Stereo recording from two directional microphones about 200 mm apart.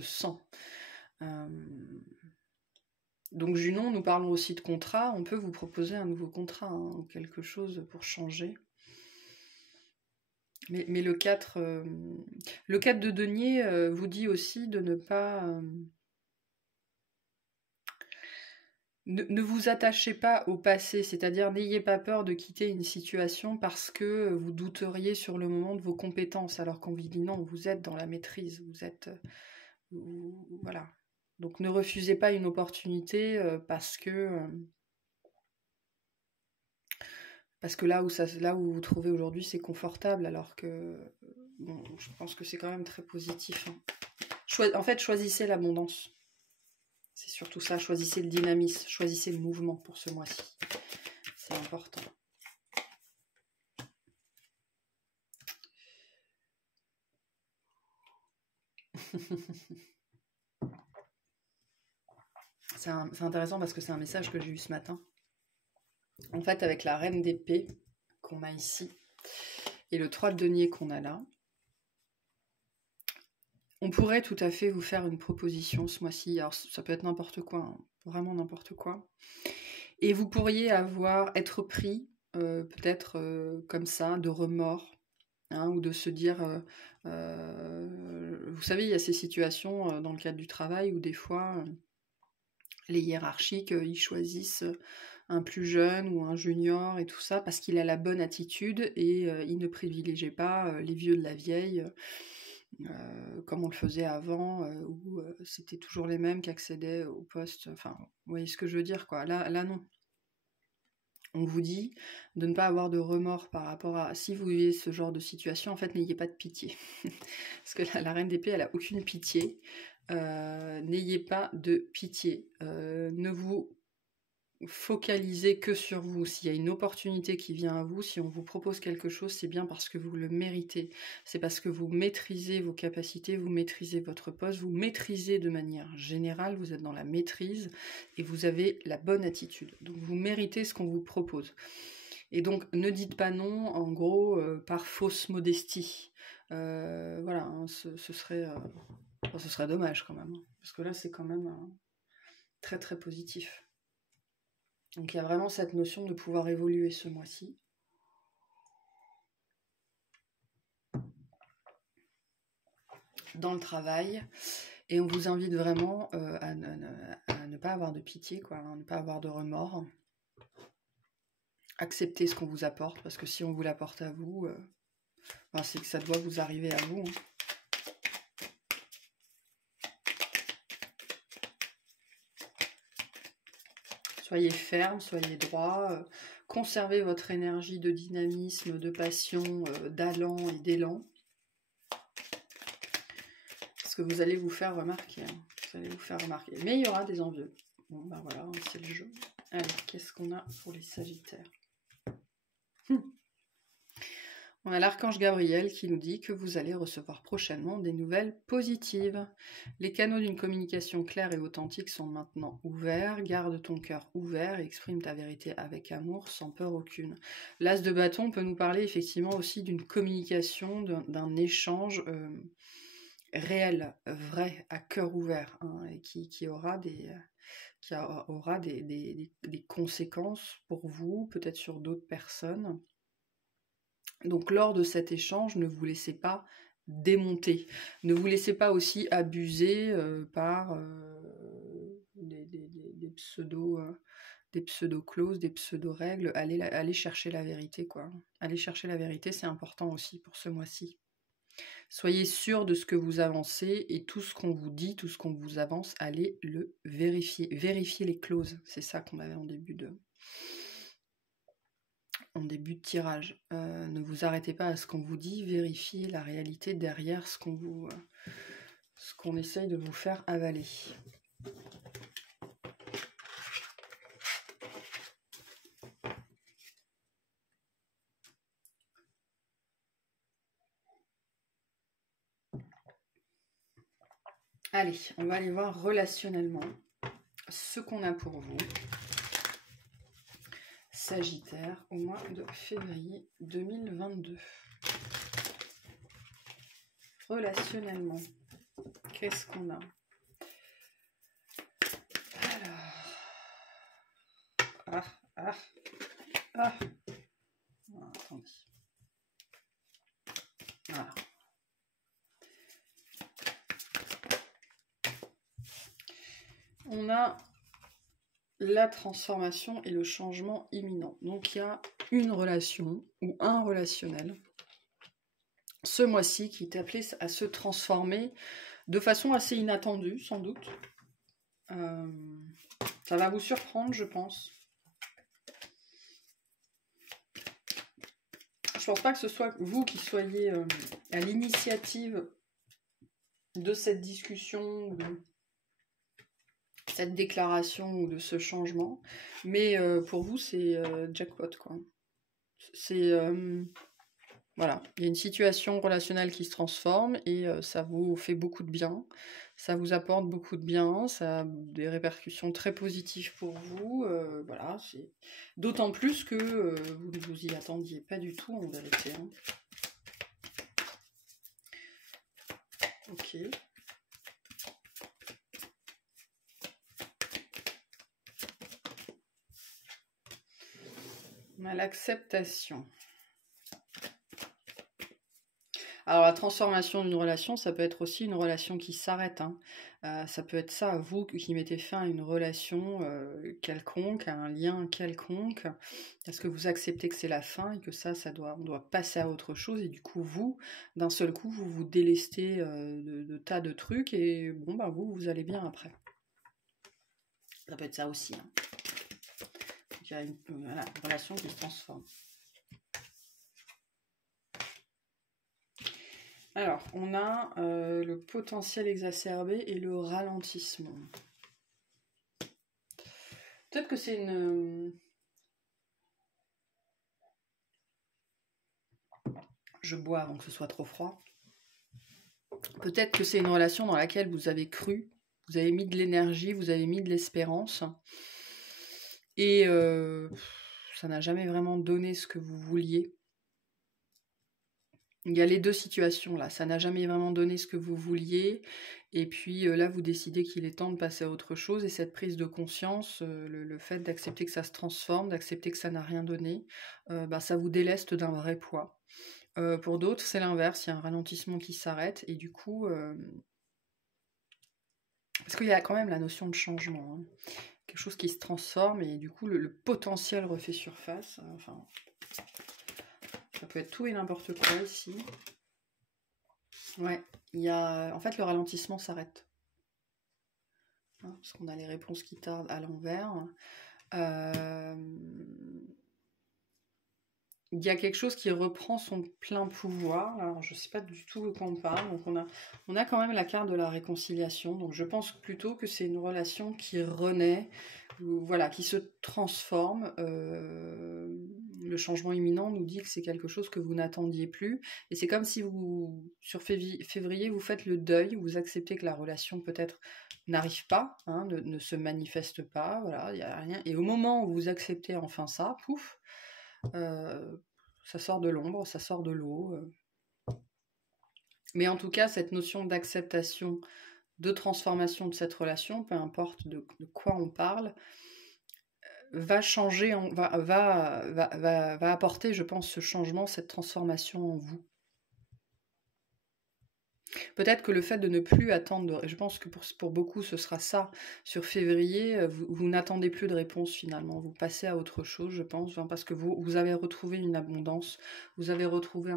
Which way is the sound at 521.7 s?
45° right (ahead or behind).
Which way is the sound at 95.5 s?
45° right (ahead or behind).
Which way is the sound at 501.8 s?
50° right (ahead or behind).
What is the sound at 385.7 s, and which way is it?
Speech, 45° right (ahead or behind).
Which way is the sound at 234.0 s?
50° right (ahead or behind).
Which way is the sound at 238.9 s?
50° right (ahead or behind).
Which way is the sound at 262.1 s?
55° right (ahead or behind).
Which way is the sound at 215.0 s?
45° right (ahead or behind).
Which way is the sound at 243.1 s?
60° right (ahead or behind).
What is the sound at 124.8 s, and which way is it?
Speech, 45° right (ahead or behind).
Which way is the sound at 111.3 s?
50° right (ahead or behind).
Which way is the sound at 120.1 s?
40° right (ahead or behind).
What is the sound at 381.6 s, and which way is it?
Speech, 50° right (ahead or behind).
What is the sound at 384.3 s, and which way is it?
Shuffling cards, 40° right (ahead or behind).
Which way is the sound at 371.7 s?
45° right (ahead or behind).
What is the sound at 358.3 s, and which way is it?
Speech, 55° right (ahead or behind).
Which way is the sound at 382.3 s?
50° right (ahead or behind).